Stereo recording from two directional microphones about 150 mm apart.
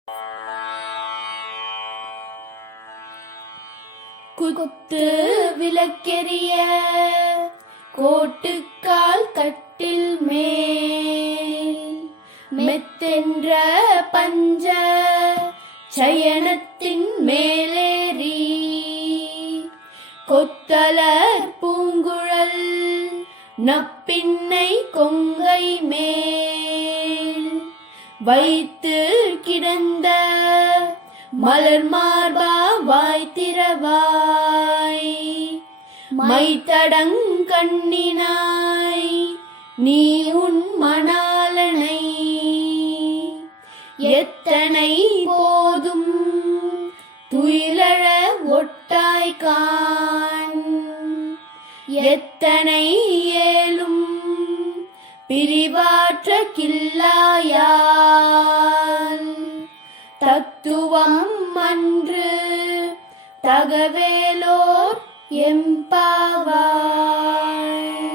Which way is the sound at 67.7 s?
15° left (ahead or behind).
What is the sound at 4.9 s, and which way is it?
Music, 35° right (ahead or behind).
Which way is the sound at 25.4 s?
35° right (ahead or behind).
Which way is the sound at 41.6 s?
30° right (ahead or behind).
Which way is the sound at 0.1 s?
30° left (ahead or behind).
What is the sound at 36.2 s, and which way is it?
Mantra, 30° right (ahead or behind).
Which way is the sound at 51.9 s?
30° right (ahead or behind).